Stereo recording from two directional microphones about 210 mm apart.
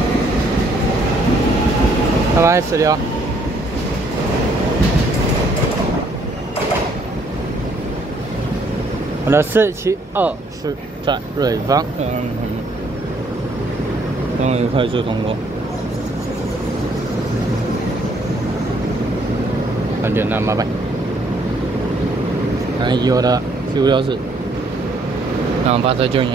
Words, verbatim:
慢慢吃掉。我的四七二是在瑞芳，嗯，终于快速通过。很简单，拜拜。看以我的 Q 六四，让发车救援。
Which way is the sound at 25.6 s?
30° right (ahead or behind).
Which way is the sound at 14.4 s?
30° right (ahead or behind).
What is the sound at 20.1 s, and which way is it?
Speech, 10° right (ahead or behind).